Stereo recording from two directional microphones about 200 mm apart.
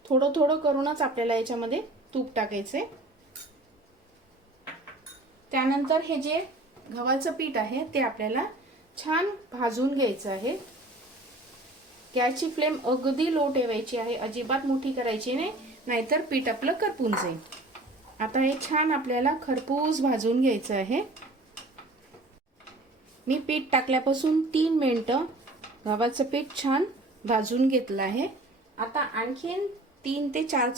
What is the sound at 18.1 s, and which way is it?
Speech, 40° right (ahead or behind).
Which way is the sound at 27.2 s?
35° right (ahead or behind).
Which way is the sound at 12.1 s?
25° right (ahead or behind).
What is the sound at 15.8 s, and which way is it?
Dishes, 45° right (ahead or behind).